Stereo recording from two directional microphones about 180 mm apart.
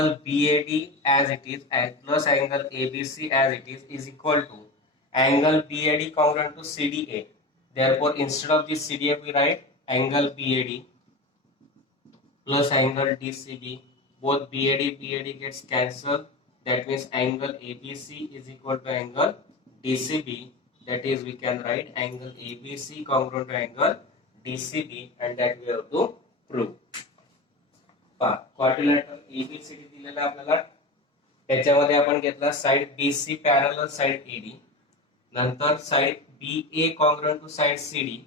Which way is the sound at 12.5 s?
35° left (ahead or behind).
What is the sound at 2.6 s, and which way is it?
A man's voice, 25° left (ahead or behind).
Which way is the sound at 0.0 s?
35° left (ahead or behind).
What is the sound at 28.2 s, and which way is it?
A man's voice, 30° left (ahead or behind).